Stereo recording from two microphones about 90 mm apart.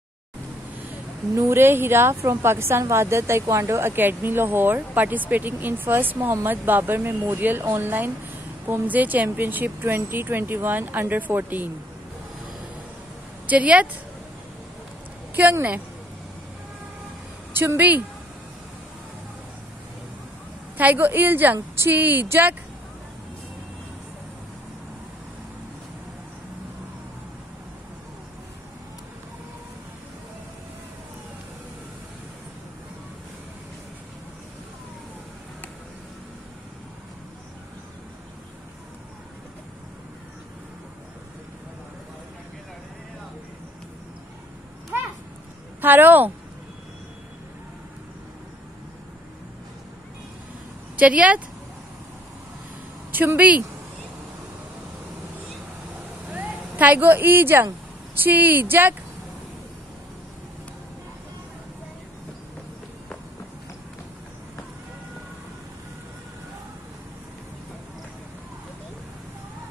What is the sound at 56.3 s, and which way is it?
A woman's voice, 20° right (ahead or behind).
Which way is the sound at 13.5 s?
15° right (ahead or behind).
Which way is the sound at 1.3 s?
30° right (ahead or behind).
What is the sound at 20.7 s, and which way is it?
A woman's voice, 20° right (ahead or behind).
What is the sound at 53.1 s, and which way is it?
Speech, 20° right (ahead or behind).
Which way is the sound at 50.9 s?
15° right (ahead or behind).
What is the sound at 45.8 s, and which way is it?
A woman's voice, 20° right (ahead or behind).